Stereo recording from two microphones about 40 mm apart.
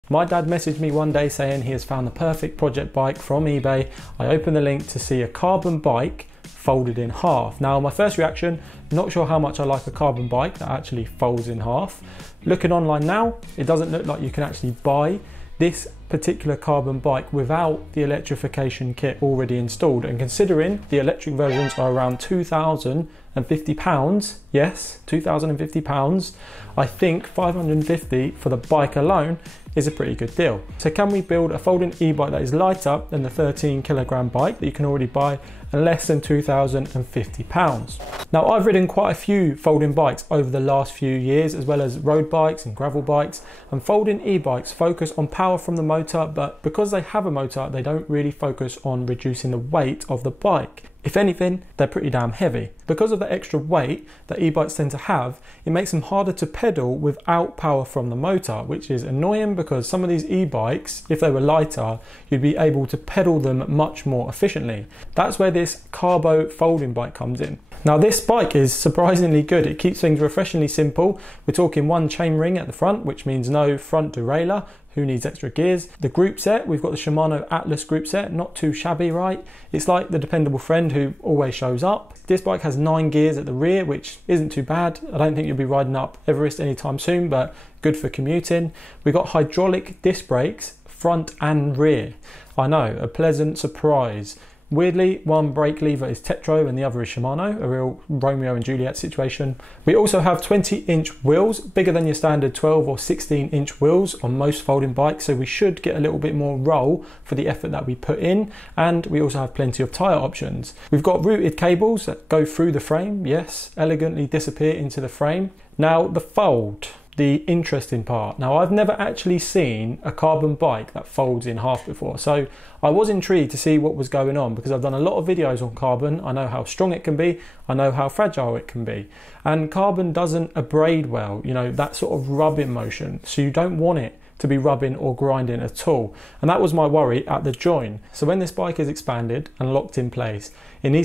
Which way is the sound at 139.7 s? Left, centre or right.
Centre.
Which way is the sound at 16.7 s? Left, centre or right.
Centre.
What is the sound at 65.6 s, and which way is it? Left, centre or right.
Speech, left.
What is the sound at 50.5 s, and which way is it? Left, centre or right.
Speech, centre.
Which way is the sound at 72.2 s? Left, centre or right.
Centre.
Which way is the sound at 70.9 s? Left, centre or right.
Left.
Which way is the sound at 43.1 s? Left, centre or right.
Centre.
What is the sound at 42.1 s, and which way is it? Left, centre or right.
Speech, centre.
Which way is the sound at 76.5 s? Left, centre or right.
Centre.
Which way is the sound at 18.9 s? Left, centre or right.
Centre.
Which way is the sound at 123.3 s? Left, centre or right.
Centre.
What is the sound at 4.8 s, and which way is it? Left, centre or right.
Speech, left.